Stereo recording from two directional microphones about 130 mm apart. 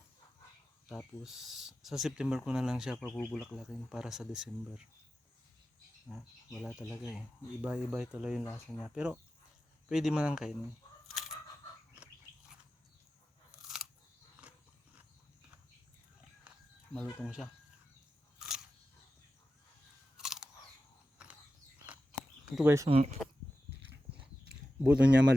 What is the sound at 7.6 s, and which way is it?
Speech, 5° right (ahead or behind).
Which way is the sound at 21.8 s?
10° right (ahead or behind).